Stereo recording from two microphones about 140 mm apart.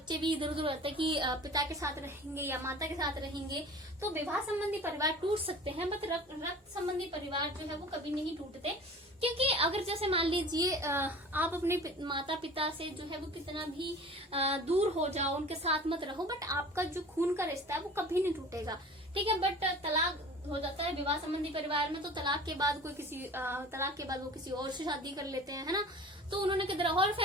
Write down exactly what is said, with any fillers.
बच्चे भी इधर उधर रहते हैं कि पिता के साथ रहेंगे या माता के साथ रहेंगे, तो विवाह संबंधी परिवार टूट सकते हैं, बट रक्त संबंधी परिवार जो है वो कभी नहीं टूटते। क्योंकि अगर जैसे मान लीजिए आप अपने माता पिता से जो है वो कितना भी दूर हो जाओ, उनके साथ मत रहो, बट आपका जो खून का रिश्ता है वो कभी नहीं टूटेगा, ठीक है। बट तलाक हो जाता है विवाह संबंधी परिवार में, तो तलाक के बाद कोई किसी तलाक के बाद वो किसी और से शादी कर लेते हैं, है ना, तो उन्होंने किधर और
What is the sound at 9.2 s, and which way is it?
A woman's voice, 45° right (ahead or behind).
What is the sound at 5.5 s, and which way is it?
A woman's voice, 40° right (ahead or behind).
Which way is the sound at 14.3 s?
45° right (ahead or behind).